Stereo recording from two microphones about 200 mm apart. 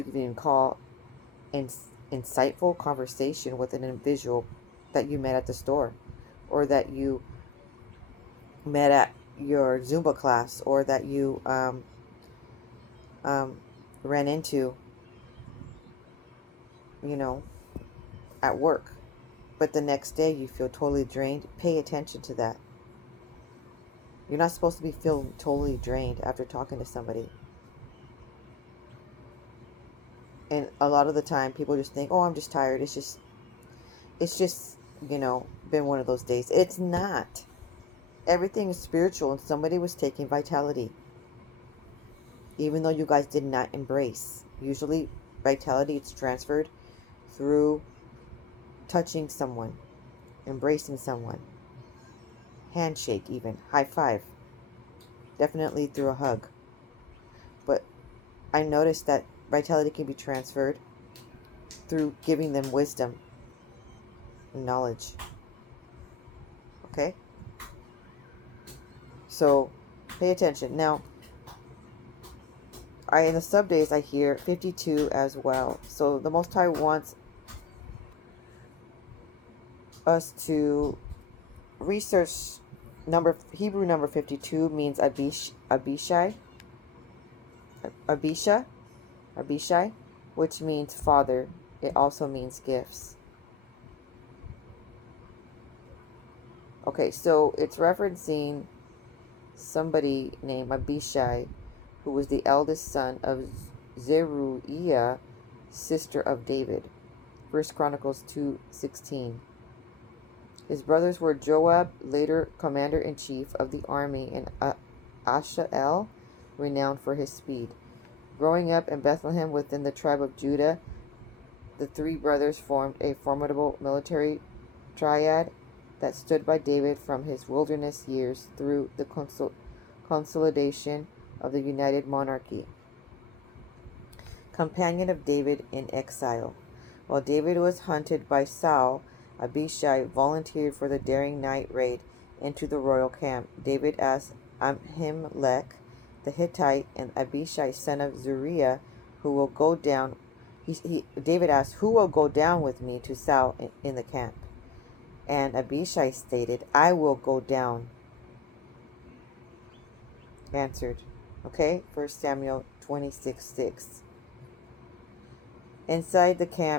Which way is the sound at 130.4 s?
10° left (ahead or behind).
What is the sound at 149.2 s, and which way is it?
Speech, 25° left (ahead or behind).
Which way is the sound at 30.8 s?
15° left (ahead or behind).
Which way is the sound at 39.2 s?
35° left (ahead or behind).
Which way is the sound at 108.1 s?
15° left (ahead or behind).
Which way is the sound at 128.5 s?
30° left (ahead or behind).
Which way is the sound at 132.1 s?
25° left (ahead or behind).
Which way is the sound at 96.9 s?
15° left (ahead or behind).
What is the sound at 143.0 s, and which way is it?
Speech, 10° left (ahead or behind).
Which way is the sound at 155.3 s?
15° left (ahead or behind).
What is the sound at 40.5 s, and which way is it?
Speech, 40° left (ahead or behind).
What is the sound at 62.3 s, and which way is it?
A woman's voice, 15° left (ahead or behind).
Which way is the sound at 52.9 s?
15° left (ahead or behind).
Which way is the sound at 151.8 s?
25° left (ahead or behind).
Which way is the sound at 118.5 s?
15° left (ahead or behind).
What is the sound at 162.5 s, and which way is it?
Speech, 25° left (ahead or behind).